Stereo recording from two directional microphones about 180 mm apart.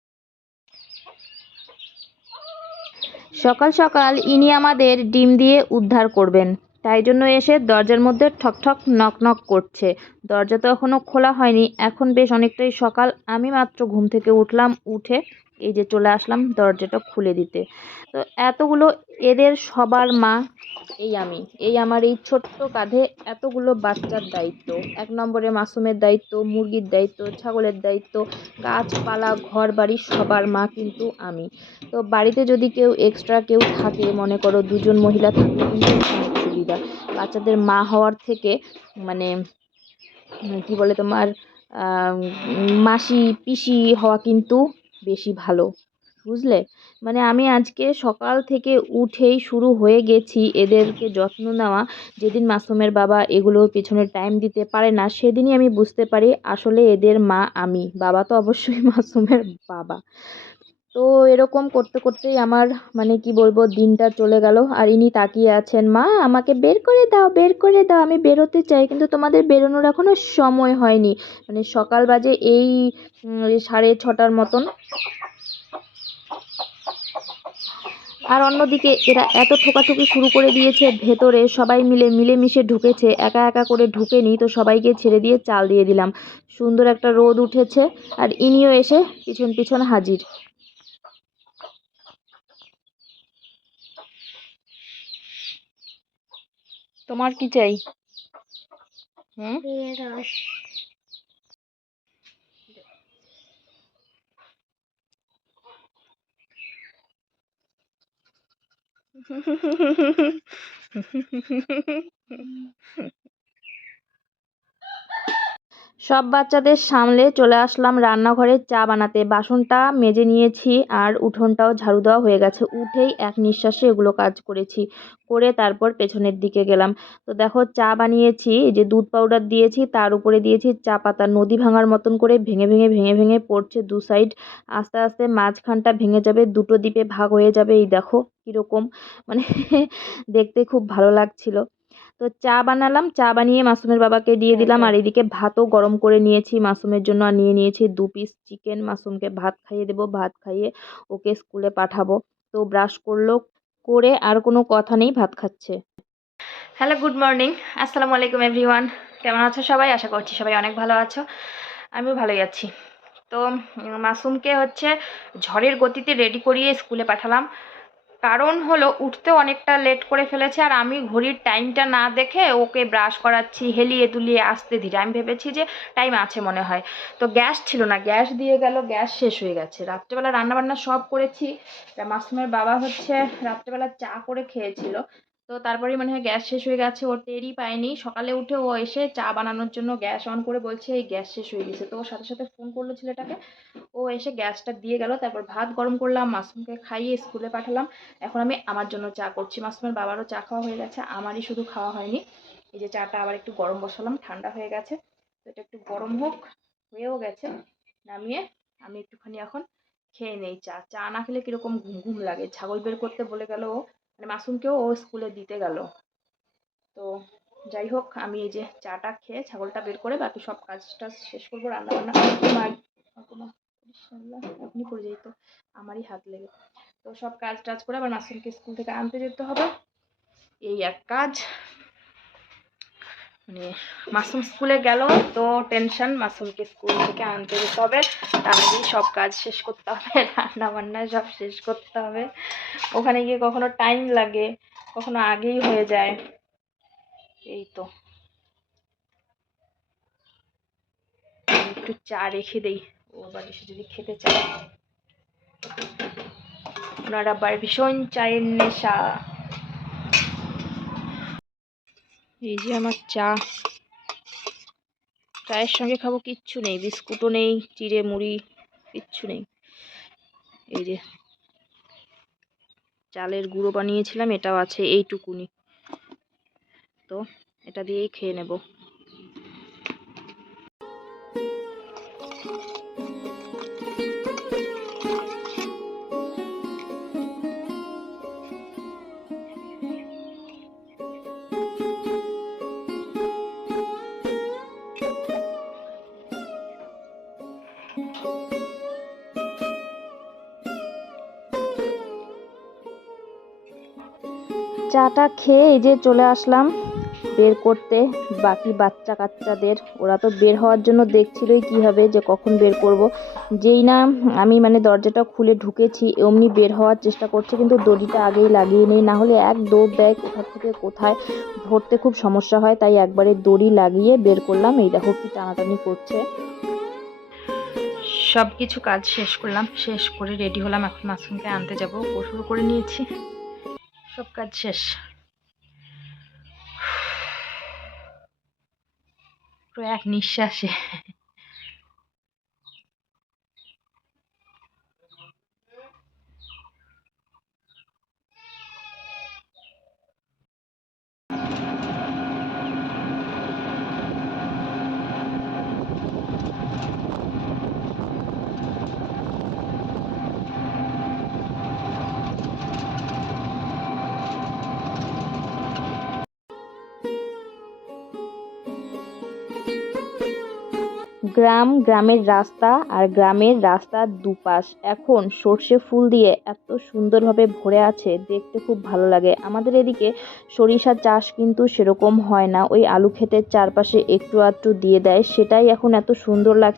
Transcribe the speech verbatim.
সকাল সকাল ইনি আমাদের ডিম দিয়ে উদ্ধার করবেন, তাই জন্য এসে দরজার মধ্যে ঠক ঠক নক নক করছে। দরজা তো এখনও খোলা হয়নি, এখন বেশ অনেকটাই সকাল। আমি মাত্র ঘুম থেকে উঠলাম, উঠে এই যে চলে আসলাম দরজাটা খুলে দিতে। তো এতগুলো এদের সবার মা এই আমি, এই আমার এই ছোট্ট কাঁধে এতগুলো বাচ্চার দায়িত্ব। এক নম্বরে মাসুমের দায়িত্ব, মুরগির দায়িত্ব, ছাগলের দায়িত্ব, গাছপালা ঘর বাড়ি সবার মা কিন্তু আমি। তো বাড়িতে যদি কেউ এক্সট্রা কেউ থাকে, মনে করো দুজন মহিলা থাকলে কিন্তু অনেক সুবিধা। বাচ্চাদের মা হওয়ার থেকে মানে কি বলে তোমার মাসি পিসি হওয়া কিন্তু বেশি ভালো, বুঝলে। মানে আমি আজকে সকাল থেকে উঠেই শুরু হয়ে গেছি এদেরকে যত্ন নেওয়া। যেদিন মাসুমের বাবা এগুলোর পিছনে টাইম দিতে পারে না, সেদিনই আমি বুঝতে পারি আসলে এদের মা আমি, বাবা তো অবশ্যই মাসুমের বাবা। তো এরকম করতে করতেই আমার মানে কি বলবো দিনটা চলে গেল। আর ইনি তাকিয়ে আছেন, মা আমাকে বের করে দাও, বের করে দাও, আমি বেরোতে চাই, কিন্তু তোমাদের বেরোনোর এখনও সময় হয়নি। মানে সকাল বাজে এই সাড়ে ছটার মতন। আর অন্যদিকে এরা এত ঠোকাঠুকি শুরু করে দিয়েছে, ভেতরে সবাই মিলে মিলেমিশে ঢুকেছে, একা একা করে ঢুকেনি। তো সবাইকে ছেড়ে দিয়ে চাল দিয়ে দিলাম। সুন্দর একটা রোদ উঠেছে, আর ইনিও এসে পিছন পিছন হাজির। তোমার কি চাই? হুম সব বাচ্চাদের সামলে চলে আসলাম রান্নাঘরে চা বানাতে। বাসনটা মেজে নিয়েছি আর উঠোনটাও ঝাড়ু দেওয়া হয়ে গেছে। উঠেই এক নিঃশ্বাসে এগুলো কাজ করেছি, করে তারপর পেছনের দিকে গেলাম। তো দেখো চা বানিয়েছি, এই যে দুধ পাউডার দিয়েছি, তার উপরে দিয়েছি চা পাতা। নদী ভাঙার মতন করে ভেঙে ভেঙে ভেঙে ভেঙে পড়ছে দু সাইড। আস্তে আস্তে মাঝখানটা ভেঙে যাবে, দুটো দ্বীপে ভাগ হয়ে যাবে। এই দেখো কীরকম, মানে দেখতে খুব ভালো লাগছিল। তো চা বানালাম, চা বানিয়ে মাসুমের বাবাকে দিয়ে দিলাম। আর এদিকে ভাতও গরম করে নিয়েছি মাসুমের জন্য, আর নিয়ে নিয়েছি দু পিস চিকেন। মাসুমকে ভাত খাইয়ে দেবো, ভাত খাইয়ে ওকে স্কুলে পাঠাবো। তো ব্রাশ করলো, করে আর কোনো কথা নেই, ভাত খাচ্ছে। হ্যালো, গুড মর্নিং, আসসালামু আলাইকুম এভরিওয়ান। কেমন আছো সবাই? আশা করছি সবাই অনেক ভালো আছো, আমিও ভালোই আছি। তো মাসুমকে হচ্ছে ঝড়ের গতিতে রেডি করিয়ে স্কুলে পাঠালাম। কারণ হলো উঠতে অনেকটা লেট করে ফেলেছে, আর আমি ঘড়ির টাইমটা না দেখে ওকে ব্রাশ করাচ্ছি হেলিয়ে তুলিয়ে আস্তে ধীরে। আমি ভেবেছি যে টাইম আছে মনে হয়, তো গ্যাস ছিল না, গ্যাস দিয়ে গেল, গ্যাস শেষ হয়ে গেছে। রাত্রেবেলা রান্নাবান্না সব করেছি। মাসুমের বাবা হচ্ছে রাত্রেবেলা চা করে খেয়েছিল, তো তারপরেই মনে হয় গ্যাস শেষ হয়ে গেছে, ওর টেরই পায়নি। সকালে উঠে ও এসে চা বানানোর জন্য গ্যাস অন করে বলছে এই গ্যাস শেষ হয়ে গেছে। তো ওর সাথে সাথে ফোন করলো ছেলেটাকে, ও এসে গ্যাসটা দিয়ে গেল। তারপর ভাত গরম করলাম, মাসুমকে খাইয়ে স্কুলে পাঠালাম। এখন আমি আমার জন্য চা করছি। মাসুমের বাবারও চা খাওয়া হয়ে গেছে, আমারই শুধু খাওয়া হয়নি। এই যে চাটা আবার একটু গরম বসালাম, ঠান্ডা হয়ে গেছে, তো এটা একটু গরম হোক, হয়েও গেছে, নামিয়ে আমি একটুখানি এখন খেয়ে নেই চা। চা না খেলে কীরকম ঘুম ঘুম লাগে। ছাগল বের করতে বলে গেল ও, মানে মাসুমকেও ও স্কুলে দিতে গেল। তো যাই হোক, আমি এই যে চাটা খেয়ে ছাগলটা বের করে বাকি সব কাজটা শেষ করবো। রান্না বান্না আপনি করে যাই, তো আমারই হাত লেগে, তো সব কাজ টাজ করে আবার মাসুমকে স্কুল থেকে আনতে যেতে হবে। এই এক কাজ, মানে মাসুম স্কুলে গেল তো টেনশন, মাসুমকে স্কুল থেকে আনতে যেতে হবে, তার আগেই সব কাজ শেষ করতে হবে, রান্না বান্না সব শেষ করতে হবে। ওখানে গিয়ে কখনো টাইম লাগে, কখনো আগেই হয়ে যায়। এই তো একটু চা রেখে দেই, ও আবার এসে যদি খেতে চায়। ওনার আবার ভীষণ চায়ের নেশা। এই যে আমার চা, চায়ের সঙ্গে খাবো কিচ্ছু নেই, বিস্কুটও নেই, চিড়ে মুড়ি কিচ্ছু নেই। এই যে চালের গুঁড়ো বানিয়েছিলাম, এটাও আছে এইটুকুনি, তো এটা দিয়েই খেয়ে নেব। চাটা খেয়ে এই যে চলে আসলাম বের করতে বাকি বাচ্চা কাচ্চাদের। ওরা তো বের হওয়ার জন্য দেখছিলই কীভাবে যে কখন বের করব। যেই না আমি মানে দরজাটা খুলে ঢুকেছি অমনি বের হওয়ার চেষ্টা করছে, কিন্তু দড়িটা আগেই লাগিয়ে নেই, না হলে এক দৌড় দেয় কোথা থেকে কোথায়, ধরতে খুব সমস্যা হয়। তাই একবারে দড়ি লাগিয়ে বের করলাম। এই দেখো কি টানাটানি করছে। সব কিছু কাজ শেষ করলাম, শেষ করে রেডি হলাম, এখন মাসুমকে আনতে যাব। গোসল করে নিয়েছি, সব কাজ শেষ। এক নিঃশ্বাসে গ্রাম, গ্রামের রাস্তা আর গ্রামের রাস্তার দুপাশ এখন সর্ষে ফুল দিয়ে এত সুন্দরভাবে ভরে আছে, দেখতে খুব ভালো লাগে। আমাদের এদিকে সরিষা চাষ কিন্তু সেরকম হয় না, ওই আলু ক্ষেতের চারপাশে একটু আধটু দিয়ে দেয়, সেটাই এখন এত সুন্দর লাগছে।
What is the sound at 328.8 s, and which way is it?
Speech, centre (ahead or behind).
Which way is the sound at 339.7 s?
Centre (ahead or behind).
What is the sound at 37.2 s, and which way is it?
Speech, 15° left (ahead or behind).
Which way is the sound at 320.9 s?
20° left (ahead or behind).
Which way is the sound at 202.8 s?
40° right (ahead or behind).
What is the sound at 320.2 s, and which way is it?
Speech, centre (ahead or behind).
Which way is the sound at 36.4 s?
15° left (ahead or behind).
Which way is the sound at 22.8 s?
20° left (ahead or behind).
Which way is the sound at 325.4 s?
Centre (ahead or behind).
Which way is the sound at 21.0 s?
20° left (ahead or behind).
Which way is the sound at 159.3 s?
10° right (ahead or behind).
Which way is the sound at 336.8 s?
5° right (ahead or behind).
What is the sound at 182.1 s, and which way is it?
Speech, 5° left (ahead or behind).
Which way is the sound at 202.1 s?
25° right (ahead or behind).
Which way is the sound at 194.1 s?
5° right (ahead or behind).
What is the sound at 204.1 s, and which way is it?
Speech, 15° right (ahead or behind).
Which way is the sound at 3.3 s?
15° left (ahead or behind).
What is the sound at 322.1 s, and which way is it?
Speech, 15° left (ahead or behind).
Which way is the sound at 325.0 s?
Centre (ahead or behind).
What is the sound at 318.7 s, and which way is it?
Speech, 20° left (ahead or behind).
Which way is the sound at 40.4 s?
15° left (ahead or behind).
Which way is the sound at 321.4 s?
Centre (ahead or behind).